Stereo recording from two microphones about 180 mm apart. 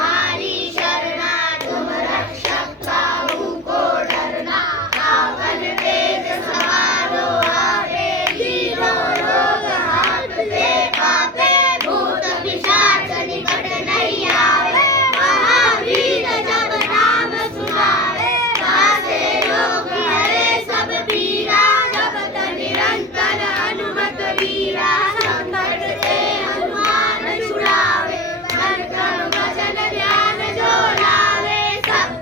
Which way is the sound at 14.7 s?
20° left (ahead or behind).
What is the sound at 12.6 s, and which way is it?
Child singing, 10° right (ahead or behind).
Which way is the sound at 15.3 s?
Centre (ahead or behind).